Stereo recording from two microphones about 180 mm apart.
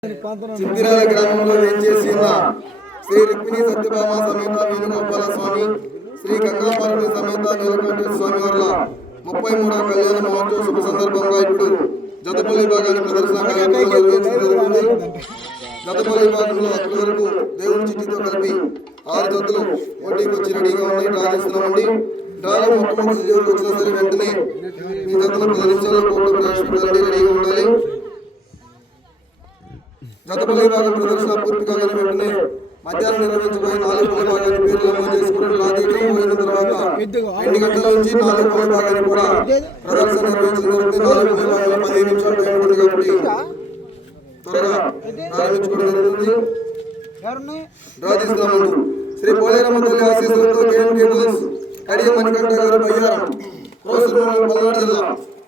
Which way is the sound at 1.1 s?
30° left (ahead or behind).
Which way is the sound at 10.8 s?
30° left (ahead or behind).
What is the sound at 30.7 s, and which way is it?
Speech, 30° left (ahead or behind).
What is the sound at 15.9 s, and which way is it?
A man's voice, 25° left (ahead or behind).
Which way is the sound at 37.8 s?
30° left (ahead or behind).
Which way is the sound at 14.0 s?
30° left (ahead or behind).